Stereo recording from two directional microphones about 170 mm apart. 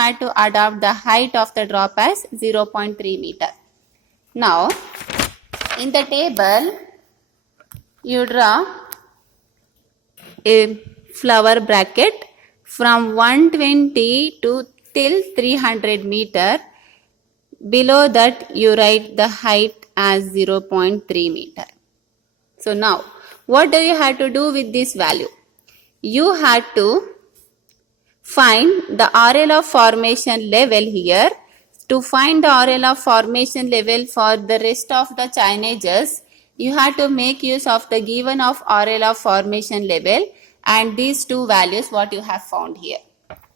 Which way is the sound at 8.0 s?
20° right (ahead or behind).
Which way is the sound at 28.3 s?
15° right (ahead or behind).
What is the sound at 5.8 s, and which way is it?
Speech, 25° right (ahead or behind).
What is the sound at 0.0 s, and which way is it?
A woman's voice, 15° right (ahead or behind).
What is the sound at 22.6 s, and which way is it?
A woman's voice, 15° right (ahead or behind).